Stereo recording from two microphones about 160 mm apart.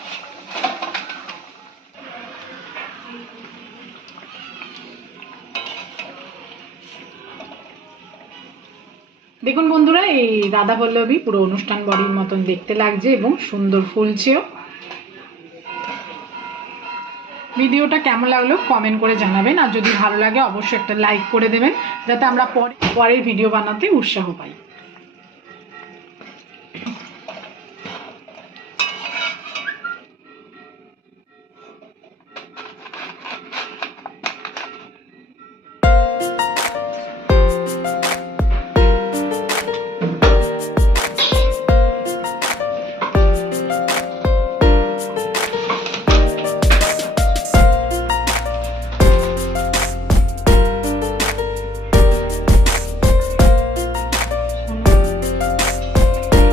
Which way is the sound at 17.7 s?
35° right (ahead or behind).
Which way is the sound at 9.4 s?
40° right (ahead or behind).